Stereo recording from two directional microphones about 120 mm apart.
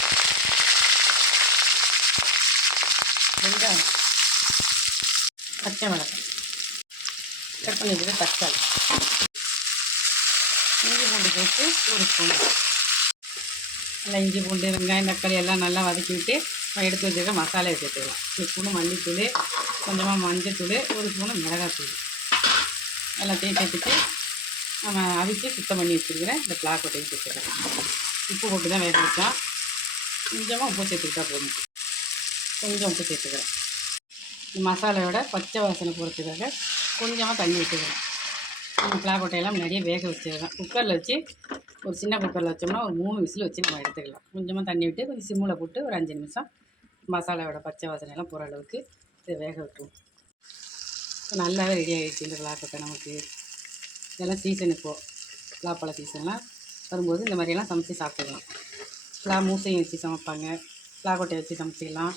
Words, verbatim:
வெங்காயம், பச்சை மிளகாய் கட் பண்ணிட்டு தக்காளி, இஞ்சி பூண்டு போட்டு ஒரு ஸ்பூன் நல்லா இஞ்சி பூண்டு வெங்காயம் தக்காளி எல்லாம் நல்லா வதக்கி விட்டு எடுத்து வச்சுருக்க மசாலையை சேர்த்துக்கலாம். ஒரு ஸ்பூனு மல்லித்தூள், கொஞ்சமாக மஞ்சத்தூள், ஒரு ஸ்பூனு மிளகாத்தூள் எல்லாத்தையும் சேர்த்துட்டு நம்ம அவிச்சு சுத்தம் பண்ணி வச்சுருக்கிறேன் இந்த பிளாக்கொட்டையும் சேர்த்துக்கிறேன். உப்பு போட்டு தான் வேக வச்சோம், கொஞ்சமாக உப்பு சேர்த்துக்கிட்டா போதும். கொஞ்சம் உப்பு சேர்த்துக்கிறேன். இந்த மசாலையோட பச்சை வாசனை போகிறதுக்காக கொஞ்சமாக தண்ணி வச்சுக்கிறேன். நம்ம பிளாக்கொட்டையெல்லாம் முன்னாடியே வேக வச்சுருக்கேன். குக்கரில் வச்சு ஒரு சின்ன குக்கரில் வச்சோம்னா ஒரு மூணு விசில் வச்சு நம்ம எடுத்துக்கலாம். கொஞ்சமாக தண்ணி விட்டு கொஞ்சம் சிம்மில் போட்டு ஒரு அஞ்சு நிமிஷம் மசாலாவோட பச்சை வாசனையெல்லாம் போகிற அளவுக்கு இதை வேக விட்டுருவோம். இப்போ நல்லாவே ரெடி ஆகிடுச்சு இந்த பிளாக்கொட்டை. நமக்கு இதெல்லாம் சீசன் இப்போது பலாப்பழ சீசன்லாம் வரும்போது இந்த மாதிரியெல்லாம் சமைச்சி சாப்பிட்டுக்கலாம். பிளா மூசையும் வச்சு சமைப்பாங்க, பிளாக்கொட்டையை வச்சு சமைச்சிக்கலாம்.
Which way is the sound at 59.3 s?
Centre (ahead or behind).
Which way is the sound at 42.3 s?
5° left (ahead or behind).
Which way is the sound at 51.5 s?
Centre (ahead or behind).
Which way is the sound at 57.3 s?
Centre (ahead or behind).